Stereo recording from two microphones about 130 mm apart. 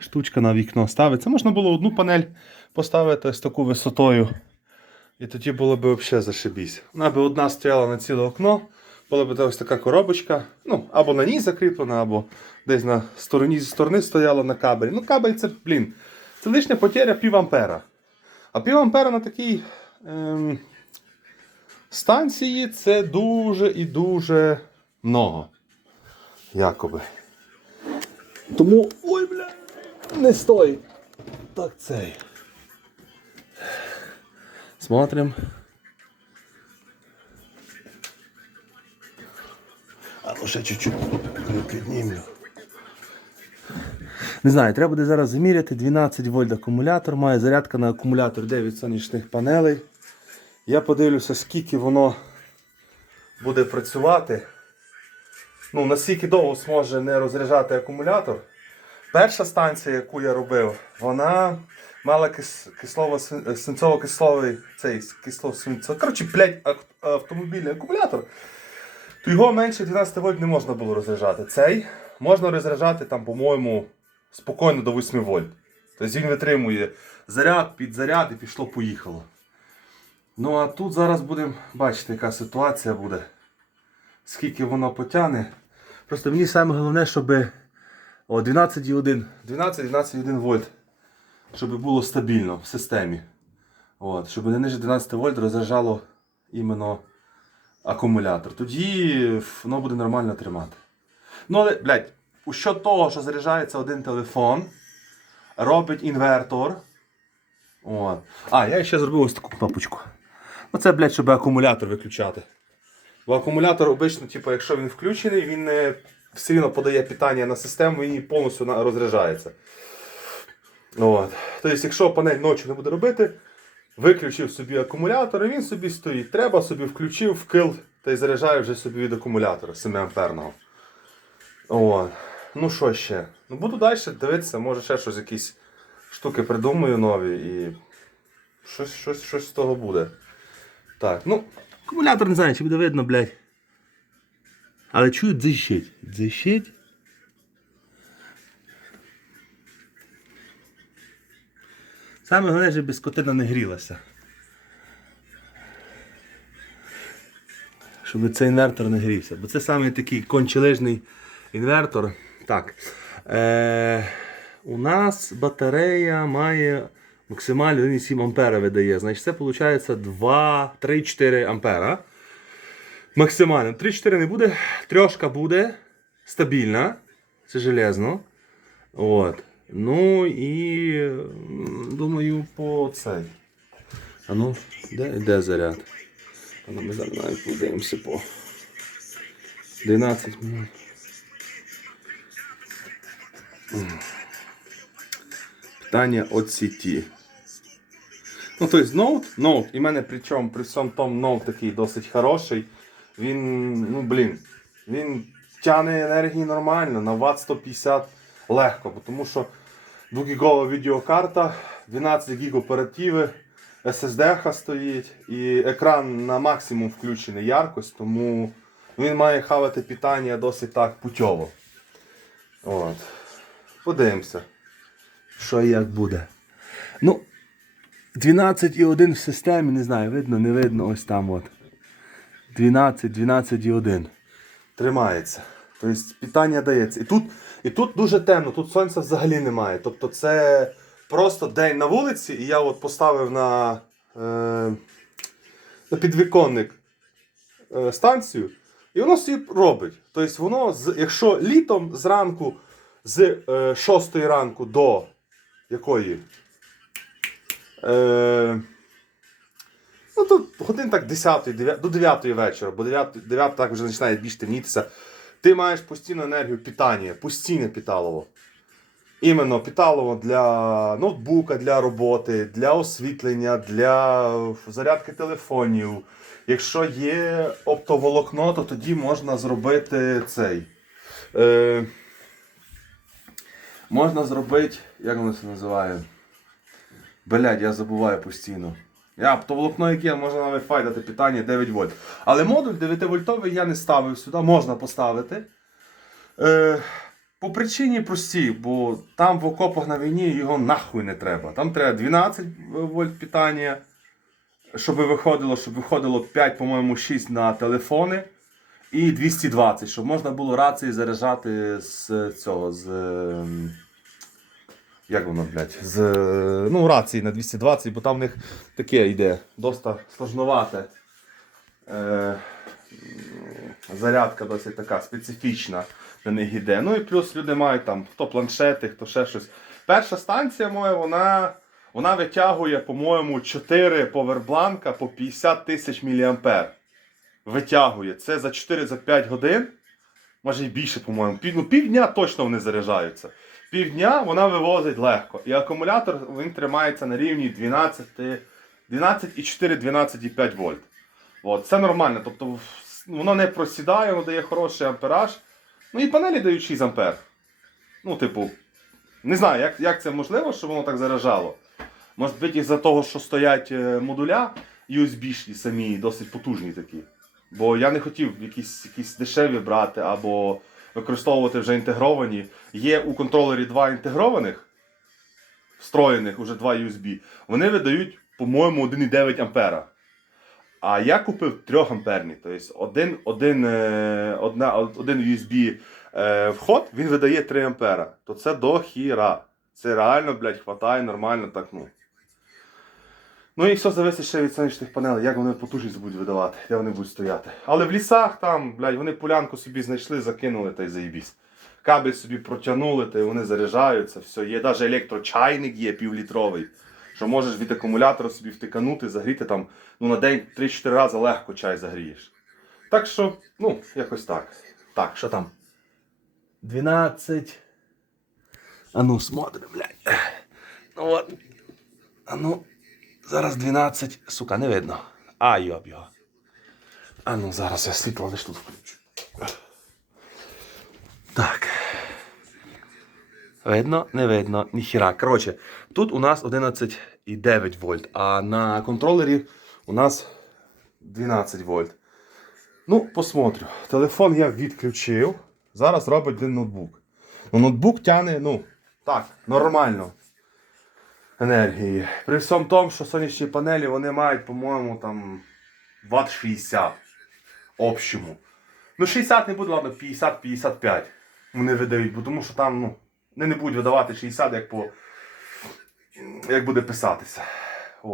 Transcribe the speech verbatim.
штучка на вікно ставиться. Можна було одну панель поставити з такою висотою. І тоді було б взагалі зашибісь. Вона б одна стояла на ціле окно, була б ось така коробочка, ну, або на ній закріплена, або десь на стороні зі сторони стояла на кабелі. Ну, кабель це, блін, це лишня потеря пів ампера. А пів ампера на такій ем, станції це дуже і дуже много. Якоби. Тому, ой, бля, не стоїть. Так цей. Смотрим. А ну ще чуть-чуть піднімлю. Не знаю, треба буде зараз заміряти. дванадцять вольт акумулятор, має зарядка на акумулятор дев'ять сонячних панелей. Я подивлюся, скільки воно буде працювати. Ну, наскільки довго зможе не розряджати акумулятор. Перша станція, яку я робив, вона мала кислово-свинцово-кисловий, цей кисло-свинцовий, коротше, блядь, автомобільний акумулятор. То його менше дванадцять вольт не можна було розряджати. Цей можна розряджати, там, по-моєму, спокійно до вісім вольт. Тобто він витримує заряд, підзаряд і пішло-поїхало. Ну а тут зараз будемо бачити, яка ситуація буде. Скільки воно потягне. Просто мені саме головне, щоб дванадцять дванадцять вольт, щоб було стабільно в системі. От, щоб не ниже дванадцять вольт розряджало іменно акумулятор. Тоді воно буде нормально тримати. Ну але, блядь, у що того, що заряджається один телефон, робить інвертор. От. А, я ще зробив ось таку кнопочку. Оце, блядь, щоб акумулятор виключати. Бо акумулятор обично, типу, якщо він включений, він не все одно подає питання на систему і повністю розряджається. От. Тобто, якщо панель ночі не буде робити, виключив собі акумулятор і він собі стоїть. Треба собі включив, вкил та й заряджає вже собі від акумулятора сім амперного. От. Ну що ще? Ну, буду далі дивитися, може ще щось, якісь штуки придумаю нові і щось, щось, щось з того буде. Так, ну, акумулятор не знаю, чи буде видно, блядь. Але чую, дзищить. Дзищить. Саме головне, щоб скотина не грілася. Щоб цей інвертор не грівся. Бо це саме такий кончелижний інвертор. Так. Е, у нас батарея має максимально один цілих сім ампера видає. Значить це виходить два, три, чотири ампера. Максимально. три-чотири не буде. Трьошка буде стабільна. Це железно. От. Ну і думаю по цей. А ну, де, де заряд? А ну, ми зараз навіть подивимося по дванадцять минут. Питання від сіті. Ну, тобто, ноут, ноут, і в мене причому при всьому тому ноут такий досить хороший. Він, ну, блін, він тягне енергії нормально, на ват сто п'ятдесят легко, тому що двогігова відеокарта, дванадцять гіг оперативи, ес ес ді стоїть і екран на максимум включений яркость, тому він має хавати питання досить так путьово. От. Подивимося, що і як буде. Ну, дванадцять і один в системі, не знаю, видно, не видно, ось там от. дванадцять, дванадцять і один. Тримається. Тобто питання дається. І тут, і тут дуже темно, тут сонця взагалі немає. Тобто це просто день на вулиці, і я от поставив на, е, на підвіконник е, станцію, і воно собі робить. Тобто воно, якщо літом зранку з е, шостої ранку до якої? Е, ну тут годин так десятої, до дев'ятої вечора, бо дев'ята так вже починає більш темнітися. Ти маєш постійну енергію питання, постійне питалово. Іменно питалово для ноутбука, для роботи, для освітлення, для зарядки телефонів. Якщо є оптоволокно, то тоді можна зробити цей. Е, можна зробити, як воно це називає? Блядь, я забуваю постійно. Я оптоволокно яке, можна на Wi-Fi дати питання дев'ять вольт. Але модуль дев'ятивольтовий я не ставив сюди, можна поставити. Е, по причині простій, бо там в окопах на війні його нахуй не треба. Там треба дванадцять вольт питання, щоб виходило, щоб виходило п'ять, по-моєму, шість на телефони. І двісті двадцять, щоб можна було рації заряджати з цього, з... Як воно, блядь, з, ну, рації на двісті двадцять, бо там в них таке йде, доста сложновате. Е, зарядка досить така специфічна на них йде. Ну і плюс люди мають там, хто планшети, хто ще щось. Перша станція моя, вона, вона витягує, по-моєму, чотири повербланка по п'ятдесят тисяч міліампер. Витягує. Це за чотири-п'ять годин, може і більше, по-моєму. Пів, ну, півдня точно вони заряджаються. Півдня вона вивозить легко. І акумулятор він тримається на рівні дванадцять і чотири - дванадцять і п'ять вольт. От, це нормально, тобто воно не просідає, воно дає хороший ампераж. Ну і панелі дають шість ампер. Ну, типу, не знаю, як, як це можливо, щоб воно так заряджало. Може бути із-за того, що стоять модуля ю ес бі-шні самі, досить потужні такі. Бо я не хотів якісь, якісь дешеві брати або використовувати вже інтегровані. Є у контролері два інтегрованих, встроєних, уже два ю ес бі. Вони видають, по-моєму, один і дев'ять ампера. А я купив трьохамперні. Тобто один, один, одна, один ю ес бі вход, він видає три ампера. То це до хіра. Це реально, блядь, хватає нормально так, ну. Ну і все зависить ще від сонячних панелей, як вони потужність будуть видавати, де вони будуть стояти. Але в лісах там, блядь, вони полянку собі знайшли, закинули та й заєбісь. Кабель собі протягнули, та й вони заряджаються, все. Є навіть електрочайник є півлітровий, що можеш від акумулятора собі втиканути, загріти там, ну на день три-чотири рази легко чай загрієш. Так що, ну, якось так. Так, що там? дванадцять. А ну, смотри, блядь. Ну от. А ну. Зараз дванадцять, сука, не видно. А, йоб його. А ну, зараз я світло лиш тут включу. Так. Видно? Не видно, ніхіра. Коротше, тут у нас одинадцять і дев'ять вольт, а на контролері у нас дванадцять вольт. Ну, посмотрю. Телефон я відключив. Зараз робить один ноутбук. Ну, ноутбук тягне, ну, так, нормально. Енергії. При всьому тому, що сонячні панелі, вони мають, по-моєму, там ват шістдесят общому. Ну, шістдесят не буде, ладно, п'ятдесят - п'ятдесят п'ять вони видають, бо тому що там, ну, вони не будуть видавати шістдесят, як по, як буде писатися.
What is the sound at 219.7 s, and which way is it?
Speech, centre (ahead or behind).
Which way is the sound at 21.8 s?
35° left (ahead or behind).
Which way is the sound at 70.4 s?
10° left (ahead or behind).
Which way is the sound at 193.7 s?
30° left (ahead or behind).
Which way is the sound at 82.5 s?
25° left (ahead or behind).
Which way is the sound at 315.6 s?
15° right (ahead or behind).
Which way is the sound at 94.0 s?
10° left (ahead or behind).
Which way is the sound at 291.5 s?
25° left (ahead or behind).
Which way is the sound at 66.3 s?
25° left (ahead or behind).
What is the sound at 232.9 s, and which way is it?
Speech, 5° left (ahead or behind).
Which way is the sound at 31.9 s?
5° left (ahead or behind).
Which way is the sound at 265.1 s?
35° left (ahead or behind).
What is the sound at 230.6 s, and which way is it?
Speech, 10° left (ahead or behind).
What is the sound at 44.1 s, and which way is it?
Speech, 10° left (ahead or behind).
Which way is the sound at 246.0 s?
40° left (ahead or behind).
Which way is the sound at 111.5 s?
30° left (ahead or behind).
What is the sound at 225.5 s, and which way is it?
Speech, 5° right (ahead or behind).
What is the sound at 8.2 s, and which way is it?
Speech, 25° left (ahead or behind).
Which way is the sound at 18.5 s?
30° left (ahead or behind).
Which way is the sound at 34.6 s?
45° left (ahead or behind).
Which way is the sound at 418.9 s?
45° left (ahead or behind).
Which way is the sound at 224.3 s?
15° left (ahead or behind).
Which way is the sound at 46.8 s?
20° left (ahead or behind).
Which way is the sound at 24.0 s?
30° left (ahead or behind).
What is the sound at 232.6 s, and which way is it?
Speech, 15° right (ahead or behind).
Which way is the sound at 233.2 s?
15° right (ahead or behind).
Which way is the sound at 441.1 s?
10° right (ahead or behind).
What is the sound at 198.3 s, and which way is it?
Speech, 30° left (ahead or behind).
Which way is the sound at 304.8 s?
15° left (ahead or behind).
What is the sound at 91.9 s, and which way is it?
Speech, 50° left (ahead or behind).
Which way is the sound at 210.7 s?
50° left (ahead or behind).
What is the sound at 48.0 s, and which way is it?
Speech, 40° left (ahead or behind).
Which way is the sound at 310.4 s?
5° right (ahead or behind).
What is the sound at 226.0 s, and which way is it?
Speech, 10° left (ahead or behind).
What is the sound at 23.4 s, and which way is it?
Speech, 50° left (ahead or behind).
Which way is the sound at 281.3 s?
20° left (ahead or behind).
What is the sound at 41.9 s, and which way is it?
Speech, 70° left (ahead or behind).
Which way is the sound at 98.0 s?
5° left (ahead or behind).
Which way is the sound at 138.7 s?
5° left (ahead or behind).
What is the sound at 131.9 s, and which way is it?
Speech, 10° left (ahead or behind).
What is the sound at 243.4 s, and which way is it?
Speech, centre (ahead or behind).